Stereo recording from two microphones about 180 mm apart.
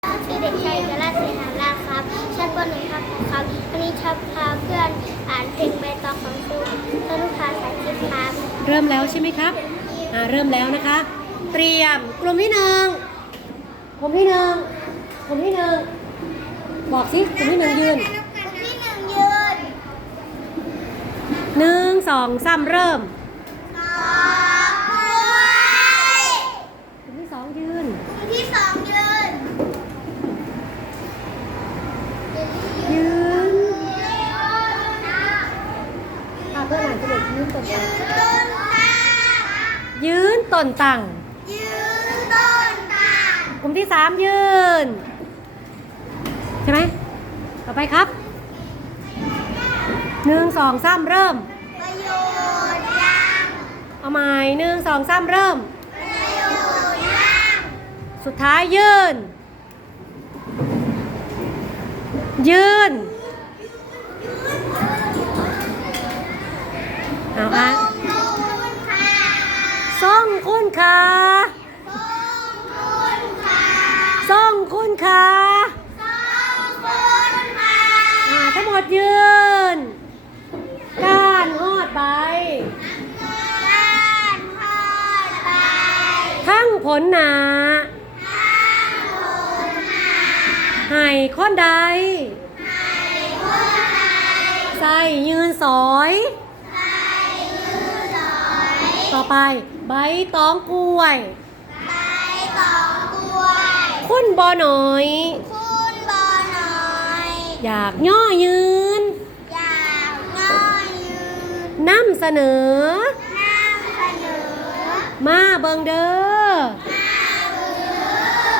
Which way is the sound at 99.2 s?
20° right (ahead or behind).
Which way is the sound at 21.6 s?
15° left (ahead or behind).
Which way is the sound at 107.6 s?
10° left (ahead or behind).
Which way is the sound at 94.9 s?
25° right (ahead or behind).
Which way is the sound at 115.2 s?
15° left (ahead or behind).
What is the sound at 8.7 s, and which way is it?
A woman's voice, 25° left (ahead or behind).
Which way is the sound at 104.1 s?
10° right (ahead or behind).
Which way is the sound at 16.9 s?
25° left (ahead or behind).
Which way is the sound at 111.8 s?
10° right (ahead or behind).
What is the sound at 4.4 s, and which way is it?
Speech, centre (ahead or behind).